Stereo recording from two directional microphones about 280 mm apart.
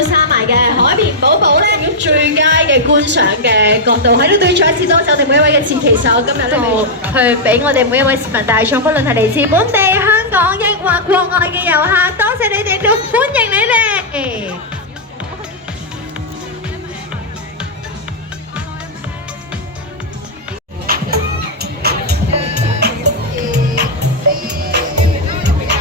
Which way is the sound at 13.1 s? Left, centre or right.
Centre.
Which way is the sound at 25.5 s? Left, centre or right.
Right.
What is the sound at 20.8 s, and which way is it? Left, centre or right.
Music, right.